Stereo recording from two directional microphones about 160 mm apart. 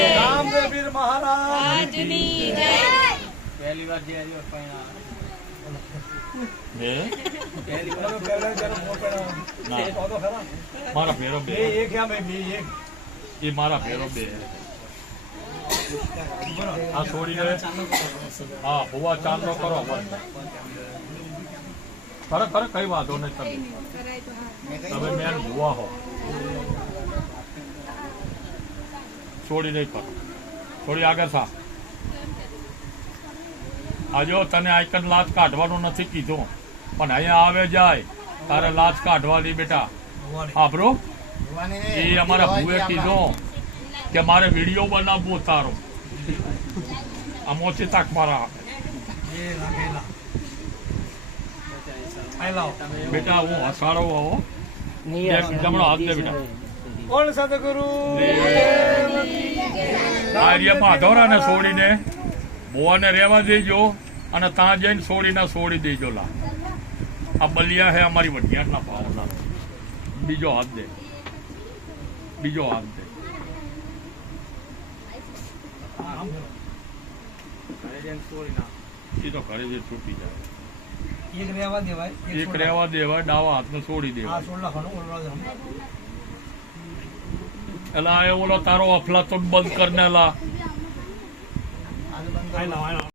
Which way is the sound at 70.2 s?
90° right.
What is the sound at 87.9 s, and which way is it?
Speech, 90° right.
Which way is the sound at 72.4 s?
90° right.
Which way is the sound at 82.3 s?
90° right.